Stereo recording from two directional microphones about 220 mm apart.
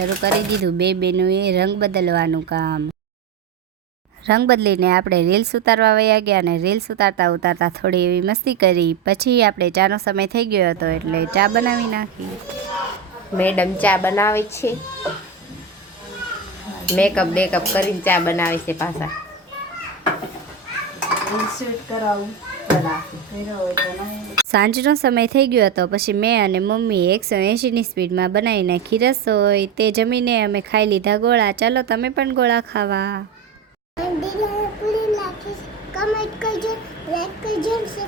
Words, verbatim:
શરૂ કરી દીધું બે બેનોએ રંગ બદલવાનું કામ. રંગ બદલીને આપણે રીલ્સ ઉતારવા વયા ગયા અને રીલ્સ ઉતારતા ઉતારતા થોડી એવી મસ્તી કરી. પછી આપણે ચાનો સમય થઈ ગયો હતો એટલે ચા બનાવી નાખી. મેડમ ચા બનાવે છે, મેકઅપ બેકઅપ કરીને ચા બનાવે છે. પાછા સાંજનો સમય થઈ ગયો હતો. પછી મેં અને મમ્મી એકસો એંશીની સ્પીડમાં બનાવી નાખી રસોઈ. તે જમીને અમે ખાઈ લીધા ગોળા. ચાલો તમે પણ ગોળા ખાવા. કમેન્ટ કરજો, લાઈક કરજો.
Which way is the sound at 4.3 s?
50° right (ahead or behind).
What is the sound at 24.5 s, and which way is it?
A woman's voice, 45° right (ahead or behind).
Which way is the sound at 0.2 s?
50° right (ahead or behind).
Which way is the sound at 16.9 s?
5° left (ahead or behind).